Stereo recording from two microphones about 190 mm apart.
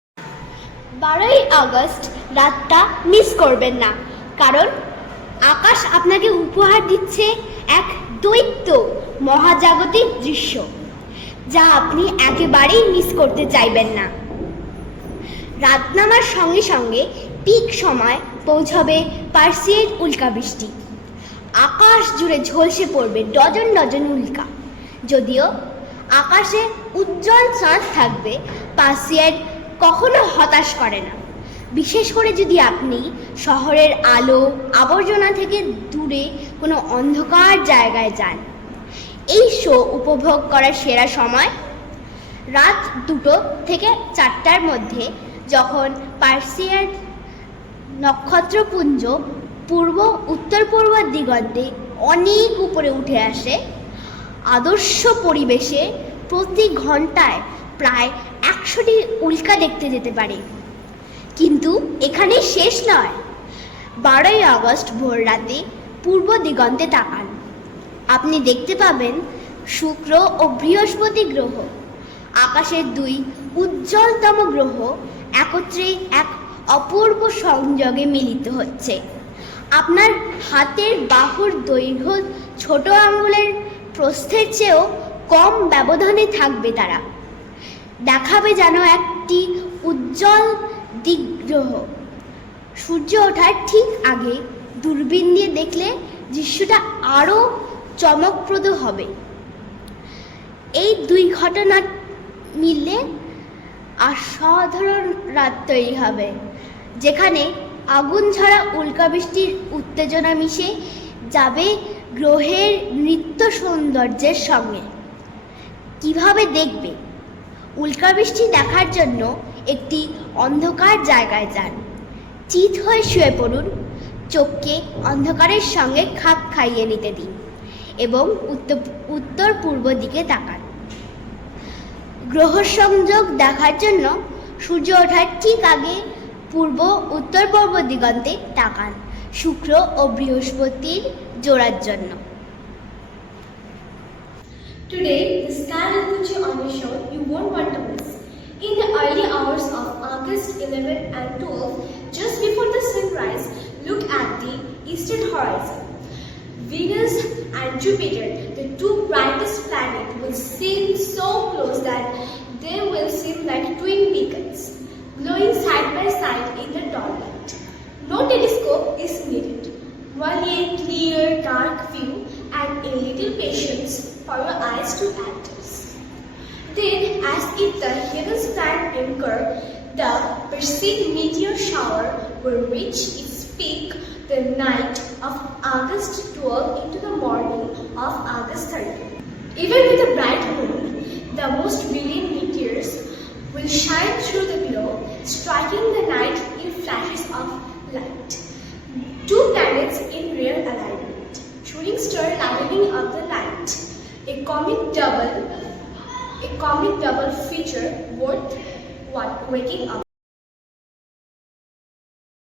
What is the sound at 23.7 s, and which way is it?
A woman's voice, 45° left (ahead or behind).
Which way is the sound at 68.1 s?
55° left (ahead or behind).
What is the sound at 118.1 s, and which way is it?
A woman's voice, 55° left (ahead or behind).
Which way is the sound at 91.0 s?
55° left (ahead or behind).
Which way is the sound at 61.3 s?
55° left (ahead or behind).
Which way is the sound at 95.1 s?
50° left (ahead or behind).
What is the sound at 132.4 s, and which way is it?
A woman's voice, 50° left (ahead or behind).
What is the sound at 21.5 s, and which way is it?
A woman's voice, 45° left (ahead or behind).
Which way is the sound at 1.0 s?
25° left (ahead or behind).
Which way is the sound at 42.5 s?
50° left (ahead or behind).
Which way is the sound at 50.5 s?
50° left (ahead or behind).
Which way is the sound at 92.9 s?
50° left (ahead or behind).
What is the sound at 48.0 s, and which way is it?
A woman's voice, 50° left (ahead or behind).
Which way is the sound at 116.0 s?
55° left (ahead or behind).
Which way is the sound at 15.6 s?
45° left (ahead or behind).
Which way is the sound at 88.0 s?
55° left (ahead or behind).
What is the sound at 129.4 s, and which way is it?
A woman's voice, 50° left (ahead or behind).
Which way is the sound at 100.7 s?
55° left (ahead or behind).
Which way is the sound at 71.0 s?
50° left (ahead or behind).